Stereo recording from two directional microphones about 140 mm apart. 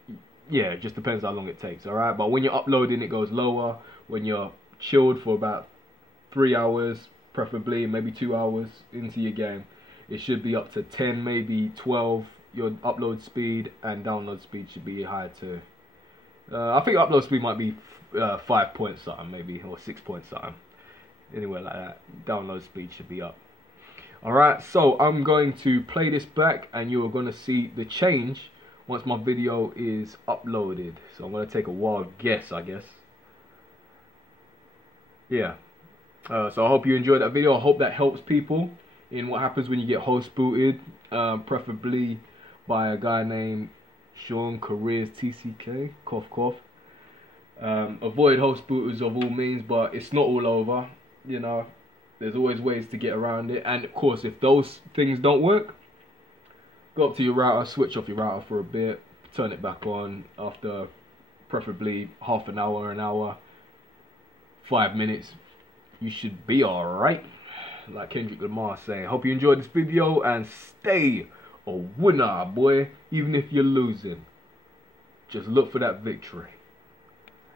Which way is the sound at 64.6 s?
40° right (ahead or behind).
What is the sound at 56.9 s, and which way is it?
Speech, 45° right (ahead or behind).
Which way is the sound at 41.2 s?
45° right (ahead or behind).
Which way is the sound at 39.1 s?
45° right (ahead or behind).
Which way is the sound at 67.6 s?
40° right (ahead or behind).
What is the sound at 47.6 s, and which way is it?
Speech, 50° right (ahead or behind).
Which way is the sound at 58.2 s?
35° right (ahead or behind).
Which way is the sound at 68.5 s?
20° right (ahead or behind).